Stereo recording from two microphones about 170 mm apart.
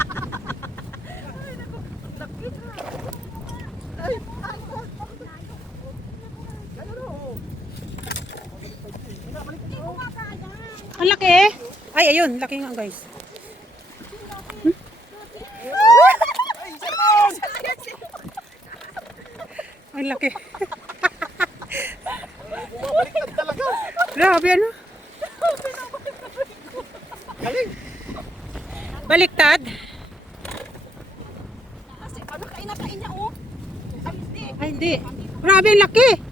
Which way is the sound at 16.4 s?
25° left (ahead or behind).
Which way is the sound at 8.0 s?
90° left.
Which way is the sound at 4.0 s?
10° left (ahead or behind).